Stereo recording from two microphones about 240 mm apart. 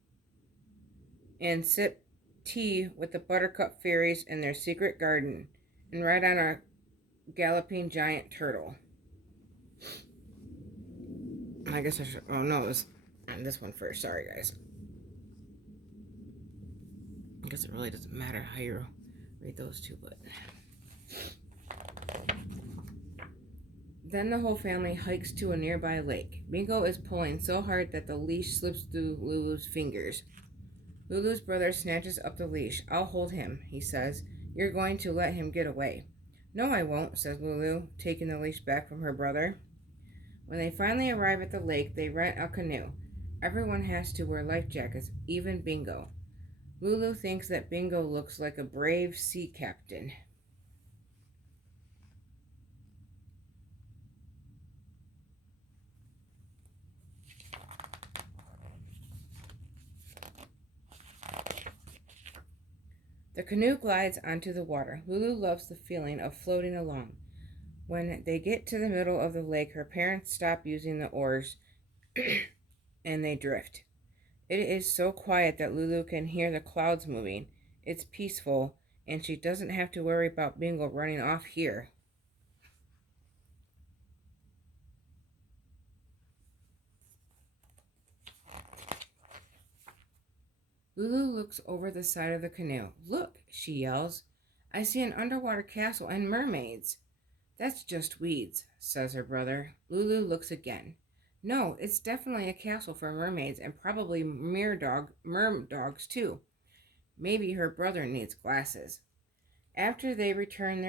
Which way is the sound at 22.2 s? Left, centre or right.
Right.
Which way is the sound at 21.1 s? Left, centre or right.
Right.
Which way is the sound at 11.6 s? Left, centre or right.
Right.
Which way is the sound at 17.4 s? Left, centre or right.
Right.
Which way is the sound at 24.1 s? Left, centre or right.
Right.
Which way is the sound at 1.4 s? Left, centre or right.
Right.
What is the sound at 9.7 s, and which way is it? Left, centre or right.
Snort, right.